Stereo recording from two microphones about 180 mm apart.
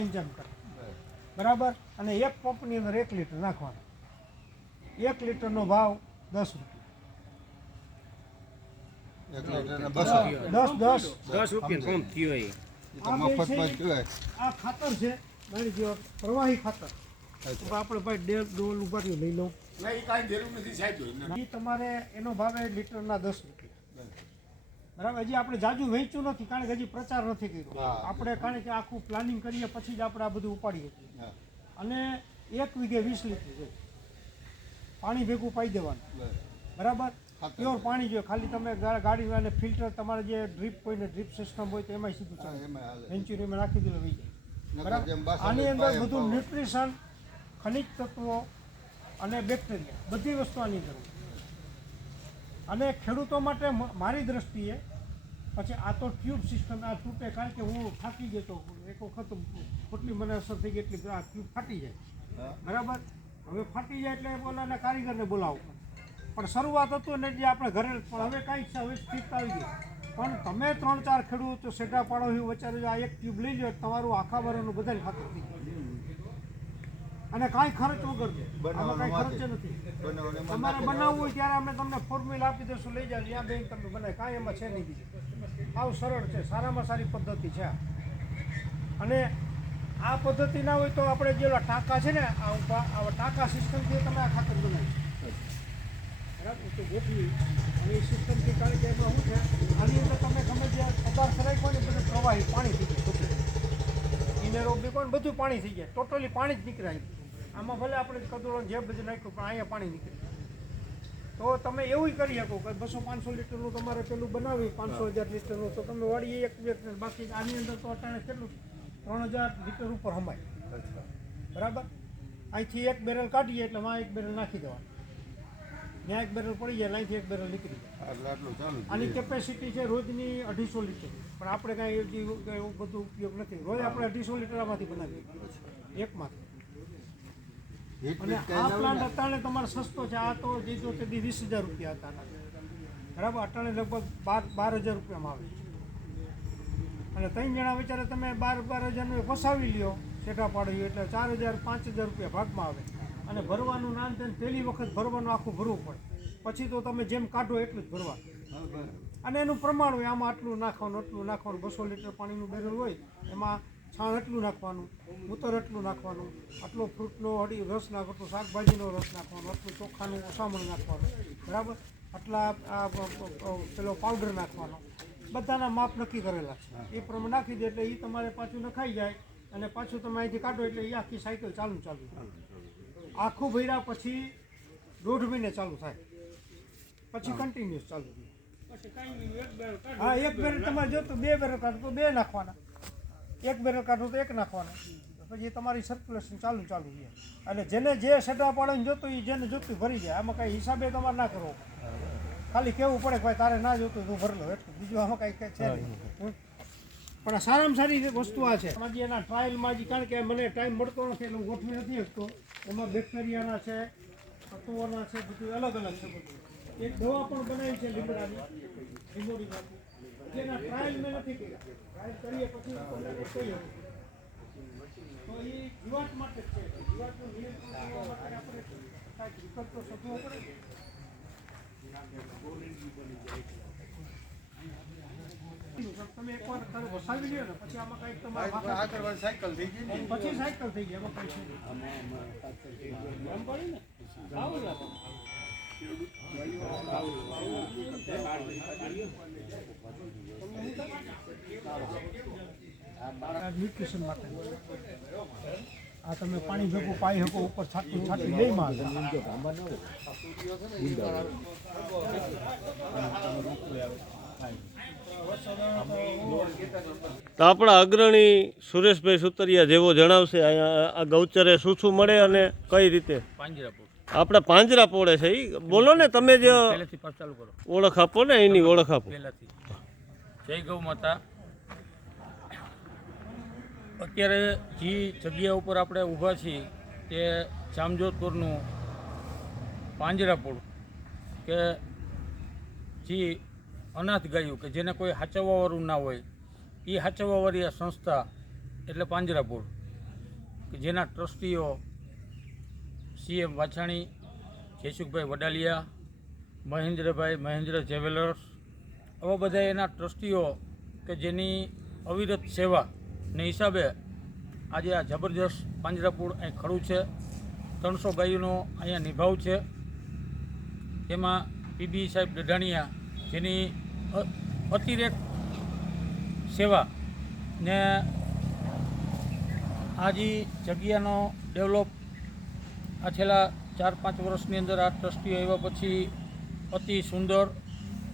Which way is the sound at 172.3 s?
10° left (ahead or behind).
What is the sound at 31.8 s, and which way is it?
A man's voice, 15° left (ahead or behind).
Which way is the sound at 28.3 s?
10° left (ahead or behind).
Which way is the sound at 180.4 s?
15° left (ahead or behind).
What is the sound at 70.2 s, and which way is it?
Speech, 15° left (ahead or behind).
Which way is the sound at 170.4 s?
15° left (ahead or behind).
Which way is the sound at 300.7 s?
Centre (ahead or behind).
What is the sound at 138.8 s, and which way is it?
Speech, 10° left (ahead or behind).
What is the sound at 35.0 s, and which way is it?
A man's voice, 10° left (ahead or behind).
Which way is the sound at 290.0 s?
Centre (ahead or behind).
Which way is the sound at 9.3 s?
25° right (ahead or behind).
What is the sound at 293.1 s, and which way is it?
Speech, centre (ahead or behind).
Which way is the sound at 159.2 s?
15° left (ahead or behind).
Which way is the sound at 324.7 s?
Centre (ahead or behind).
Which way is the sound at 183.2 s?
10° left (ahead or behind).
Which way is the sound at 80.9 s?
10° left (ahead or behind).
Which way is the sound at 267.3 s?
Centre (ahead or behind).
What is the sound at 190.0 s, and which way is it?
A man's voice, 20° left (ahead or behind).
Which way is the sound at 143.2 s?
10° left (ahead or behind).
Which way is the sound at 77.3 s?
15° left (ahead or behind).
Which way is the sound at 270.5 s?
10° left (ahead or behind).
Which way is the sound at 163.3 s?
15° left (ahead or behind).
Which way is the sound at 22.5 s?
20° left (ahead or behind).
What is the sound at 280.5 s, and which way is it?
Speech, centre (ahead or behind).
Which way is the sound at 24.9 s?
15° left (ahead or behind).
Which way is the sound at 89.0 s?
10° left (ahead or behind).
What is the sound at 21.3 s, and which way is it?
Speech, 15° left (ahead or behind).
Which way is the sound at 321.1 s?
5° right (ahead or behind).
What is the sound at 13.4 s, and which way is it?
Speech, 40° right (ahead or behind).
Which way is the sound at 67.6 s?
10° left (ahead or behind).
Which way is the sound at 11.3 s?
80° right.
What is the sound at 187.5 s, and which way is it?
Speech, 15° left (ahead or behind).